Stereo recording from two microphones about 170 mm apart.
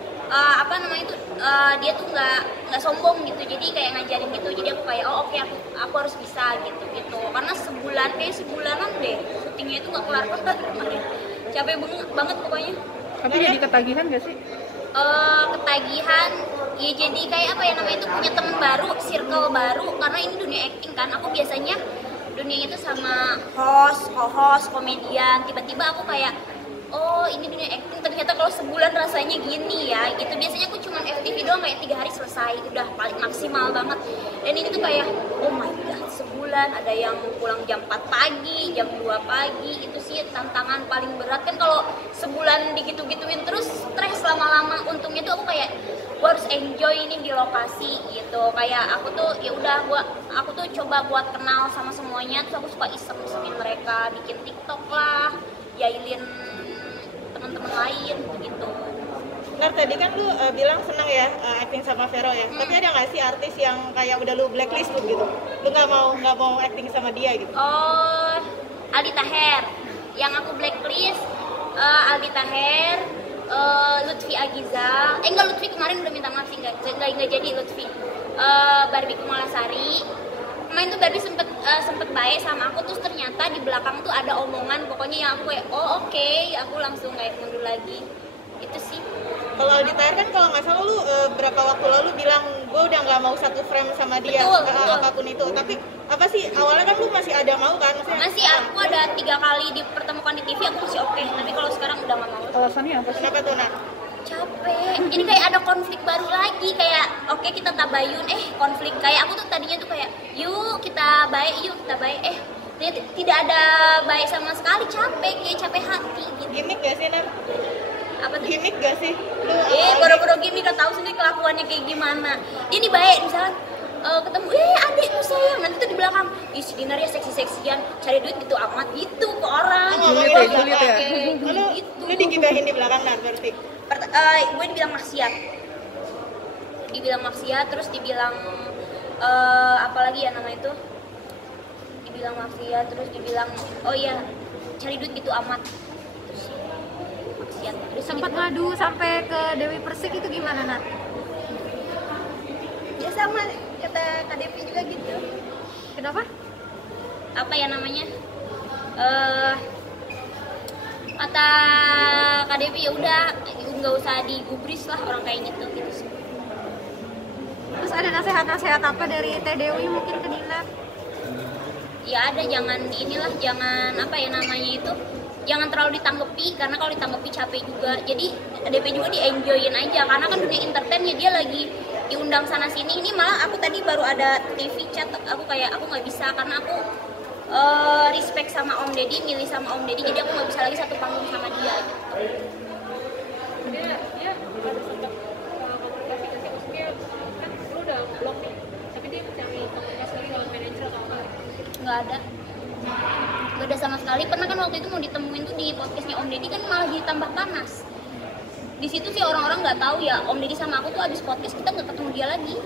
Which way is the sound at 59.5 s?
35° right (ahead or behind).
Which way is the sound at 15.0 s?
5° left (ahead or behind).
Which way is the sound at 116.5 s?
45° right (ahead or behind).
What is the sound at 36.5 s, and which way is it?
A woman's voice, centre (ahead or behind).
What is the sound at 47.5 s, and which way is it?
A woman's voice, 10° left (ahead or behind).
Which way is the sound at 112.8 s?
5° right (ahead or behind).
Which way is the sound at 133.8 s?
5° left (ahead or behind).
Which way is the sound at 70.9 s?
5° left (ahead or behind).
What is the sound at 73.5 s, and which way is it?
Female singing, 5° left (ahead or behind).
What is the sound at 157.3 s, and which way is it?
Speech, 5° left (ahead or behind).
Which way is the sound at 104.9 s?
5° left (ahead or behind).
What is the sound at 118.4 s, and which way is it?
A woman's voice, 45° right (ahead or behind).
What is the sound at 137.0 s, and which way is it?
A woman's voice, centre (ahead or behind).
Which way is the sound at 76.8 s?
5° left (ahead or behind).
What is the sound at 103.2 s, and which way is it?
Speech, 45° right (ahead or behind).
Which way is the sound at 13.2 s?
70° left (ahead or behind).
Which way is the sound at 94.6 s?
35° right (ahead or behind).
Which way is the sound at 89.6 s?
35° right (ahead or behind).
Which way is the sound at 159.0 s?
5° left (ahead or behind).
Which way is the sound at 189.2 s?
Centre (ahead or behind).